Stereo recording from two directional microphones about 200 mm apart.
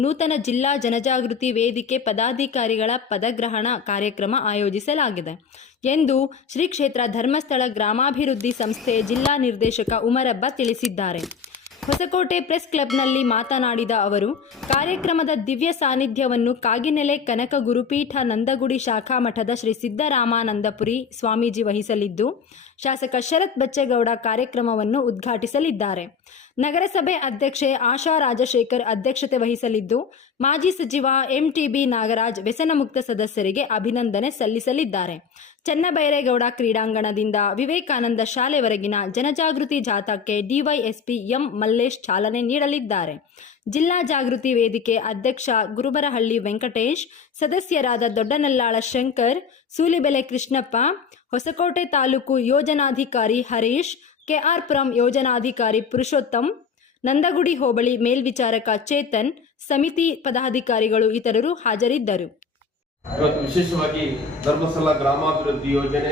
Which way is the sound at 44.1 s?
35° left (ahead or behind).